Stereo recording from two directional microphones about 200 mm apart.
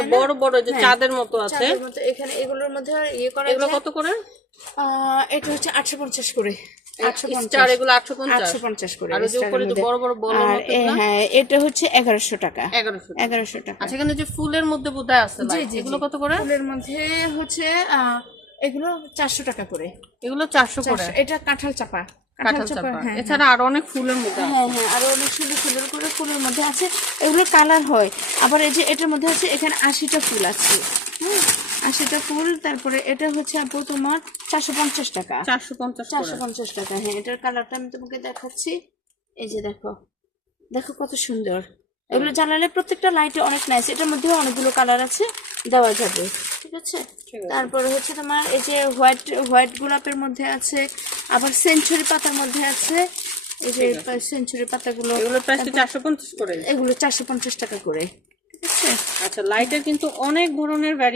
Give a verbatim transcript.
বড় বড় যে চাঁদের মতো আছে এখানে, এগুলোর মধ্যে ইয়ে করা। এগুলো কত করে? এটা হচ্ছে আটশো পঞ্চাশ করে। এটা হচ্ছে এগারোশো টাকা। এগারোশো টাকা। আচ্ছা, এখানে যে ফুলের মধ্যে বোধহয় আছে, এগুলো কত করে? ফুলের মধ্যে হচ্ছে এগুলো চারশো টাকা করে। এগুলো চারশো করে। এটা কাঁঠাল চাপা। এছাড়া আরো অনেক ফুলের মধ্যে, হ্যাঁ হ্যাঁ আরো অনেক সুন্দর সুন্দর করে ফুলের মধ্যে আছে। এগুলো কালার হয়। আবার এই যে এটার মধ্যে আছে, এখানে আশিটা ফুল আছে। হ্যাঁ, আশিটা ফুল। তারপরে এটা হচ্ছে আপু তোমার চারশো পঞ্চাশ টাকা। চারশো পঞ্চাশ চারশো পঞ্চাশ টাকা। হ্যাঁ, এটার কালারটা আমি তোমাকে দেখাচ্ছি। এই যে দেখো, দেখো কত সুন্দর। এগুলো জ্বালালে প্রত্যেকটা লাইটে অনেক নাইস। এটার মধ্যেও অনেকগুলো কালার আছে, দেওয়া যাবে। ঠিক আছে। তারপরে হচ্ছে তোমার এই যে হোয়াইট হোয়াইট গোলাপের মধ্যে আছে, আবার সেঞ্চুরি পাতার মধ্যে আছে। এই যে সেঞ্চুরি পাতাগুলো, এগুলো প্রাইস চারশো পঞ্চাশ করে। এগুলো চারশো পঞ্চাশ টাকা করে। ঠিক আছে। আচ্ছা, লাইটের কিন্তু অনেক ধরনের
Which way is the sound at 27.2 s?
35° left (ahead or behind).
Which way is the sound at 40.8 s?
35° left (ahead or behind).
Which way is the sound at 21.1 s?
55° left (ahead or behind).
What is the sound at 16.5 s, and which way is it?
A woman's voice, 55° left (ahead or behind).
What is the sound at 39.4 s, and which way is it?
Speech, 35° left (ahead or behind).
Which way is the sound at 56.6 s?
45° left (ahead or behind).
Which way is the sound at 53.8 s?
45° left (ahead or behind).